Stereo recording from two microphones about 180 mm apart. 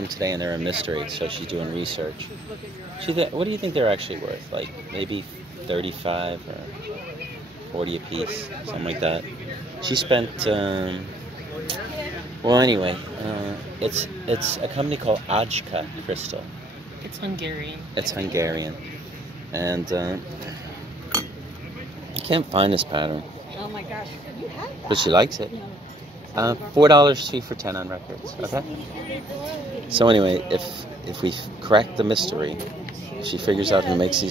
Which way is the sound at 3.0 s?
30° right (ahead or behind).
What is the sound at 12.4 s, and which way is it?
Speech, 20° right (ahead or behind).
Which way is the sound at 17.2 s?
75° right (ahead or behind).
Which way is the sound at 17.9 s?
20° right (ahead or behind).